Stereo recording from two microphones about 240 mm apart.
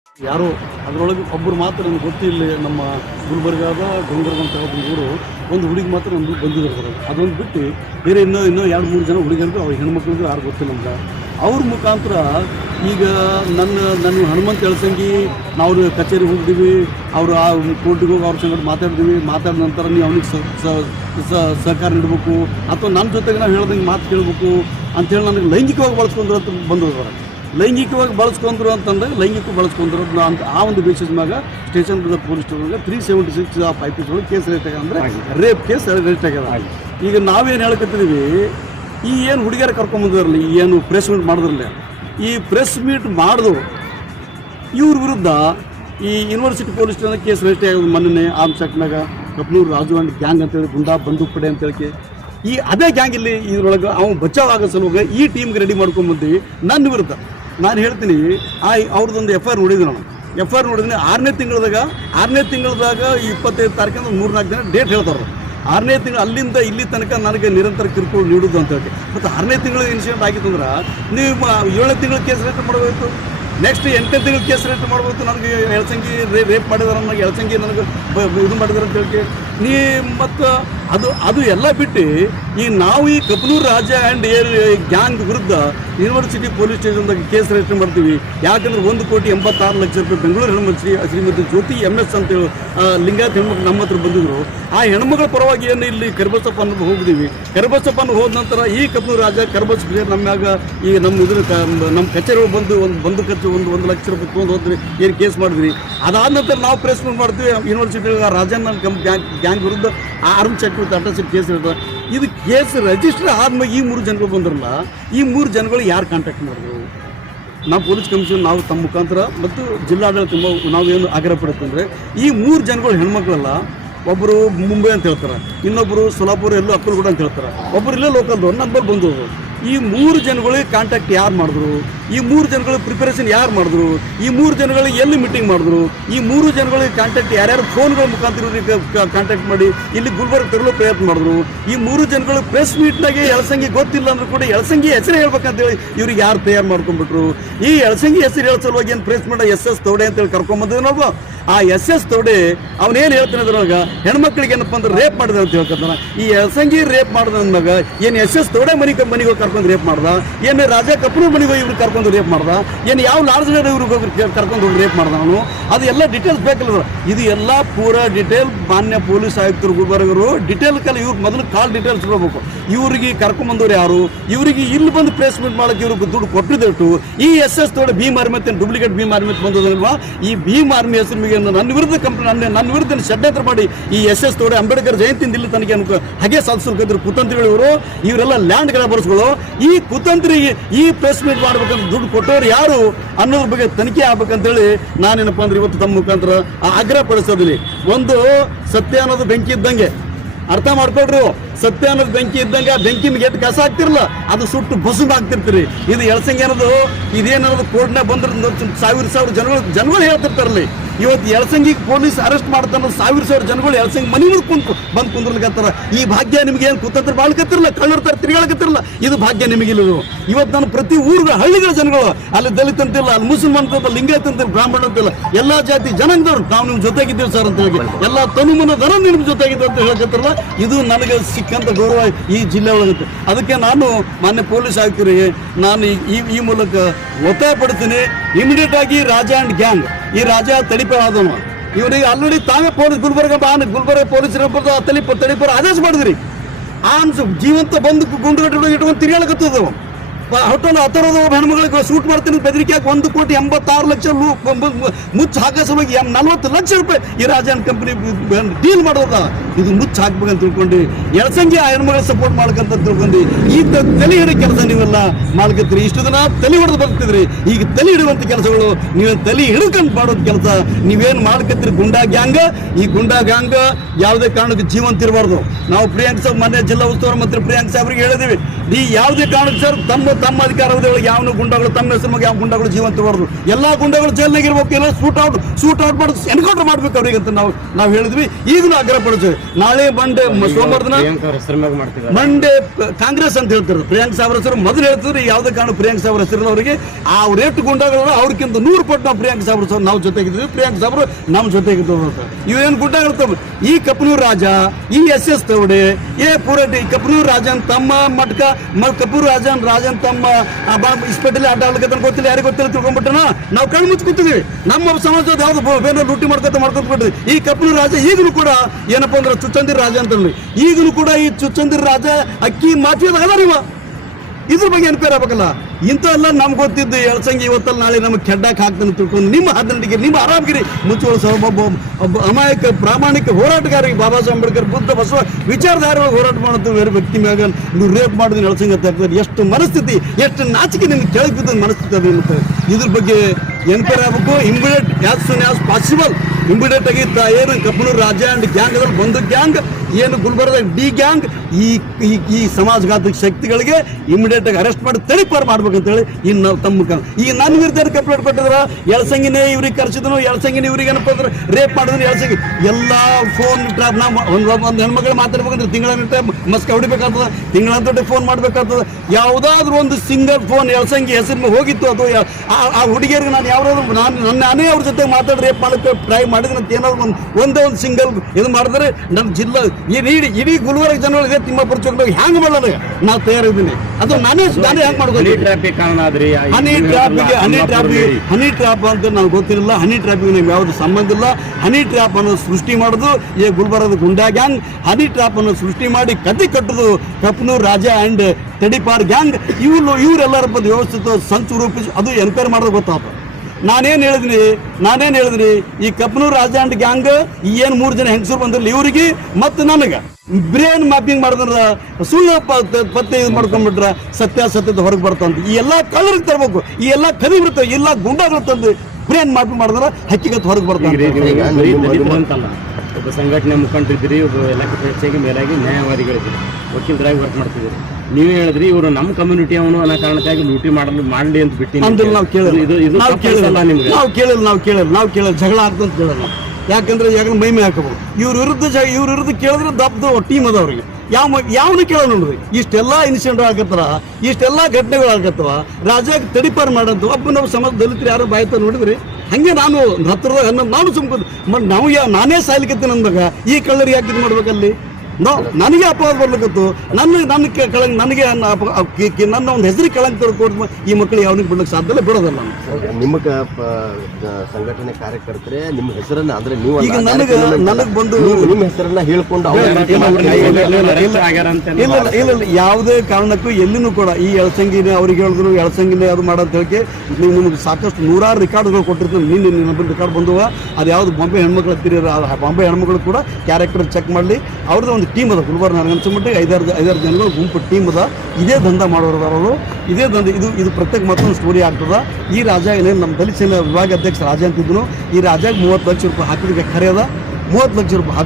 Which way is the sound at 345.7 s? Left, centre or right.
Right.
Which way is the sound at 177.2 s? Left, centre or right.
Right.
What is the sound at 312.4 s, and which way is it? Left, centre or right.
A man's voice, right.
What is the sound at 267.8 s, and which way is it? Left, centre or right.
Speech, right.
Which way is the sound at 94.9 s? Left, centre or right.
Right.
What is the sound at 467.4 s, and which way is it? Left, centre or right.
Speech, right.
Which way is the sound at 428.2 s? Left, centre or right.
Right.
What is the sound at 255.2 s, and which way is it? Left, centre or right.
A man's voice, right.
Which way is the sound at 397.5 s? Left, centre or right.
Right.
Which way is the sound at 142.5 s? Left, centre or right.
Right.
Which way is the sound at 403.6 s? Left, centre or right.
Right.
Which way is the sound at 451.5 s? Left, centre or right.
Right.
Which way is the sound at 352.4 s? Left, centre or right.
Right.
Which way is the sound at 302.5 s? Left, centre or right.
Right.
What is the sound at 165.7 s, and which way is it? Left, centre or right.
Speech, right.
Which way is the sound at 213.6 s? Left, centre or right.
Right.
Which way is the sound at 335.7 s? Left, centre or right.
Right.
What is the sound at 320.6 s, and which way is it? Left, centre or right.
A man's voice, right.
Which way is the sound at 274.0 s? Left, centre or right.
Right.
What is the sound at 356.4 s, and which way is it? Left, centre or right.
A man's voice, right.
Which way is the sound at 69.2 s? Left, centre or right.
Right.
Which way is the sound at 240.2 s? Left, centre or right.
Right.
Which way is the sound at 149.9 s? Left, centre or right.
Right.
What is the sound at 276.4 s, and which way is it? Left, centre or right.
Speech, right.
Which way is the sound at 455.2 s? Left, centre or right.
Right.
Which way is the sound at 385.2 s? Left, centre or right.
Right.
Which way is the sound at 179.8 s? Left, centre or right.
Right.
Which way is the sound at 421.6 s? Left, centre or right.
Right.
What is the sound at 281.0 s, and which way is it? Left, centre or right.
Speech, right.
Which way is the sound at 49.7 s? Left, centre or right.
Right.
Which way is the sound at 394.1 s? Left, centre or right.
Right.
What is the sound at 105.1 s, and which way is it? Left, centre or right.
A man's voice, right.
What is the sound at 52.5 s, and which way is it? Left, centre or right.
Speech, right.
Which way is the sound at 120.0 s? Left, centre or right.
Right.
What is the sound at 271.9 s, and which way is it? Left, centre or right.
Speech, right.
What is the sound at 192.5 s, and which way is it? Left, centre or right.
Speech, right.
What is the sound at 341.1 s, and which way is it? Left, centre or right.
A man's voice, right.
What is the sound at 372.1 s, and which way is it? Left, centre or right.
A man's voice, right.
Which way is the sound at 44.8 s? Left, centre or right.
Right.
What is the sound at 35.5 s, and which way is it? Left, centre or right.
Speech, right.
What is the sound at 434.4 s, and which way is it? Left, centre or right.
A man's voice, right.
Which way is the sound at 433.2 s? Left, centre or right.
Right.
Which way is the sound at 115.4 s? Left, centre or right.
Right.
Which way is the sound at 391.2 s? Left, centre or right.
Right.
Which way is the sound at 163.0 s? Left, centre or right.
Right.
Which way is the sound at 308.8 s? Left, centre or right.
Right.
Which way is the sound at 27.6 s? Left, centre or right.
Right.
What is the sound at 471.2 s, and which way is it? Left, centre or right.
Speech, right.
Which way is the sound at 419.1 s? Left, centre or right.
Right.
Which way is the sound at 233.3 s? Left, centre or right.
Right.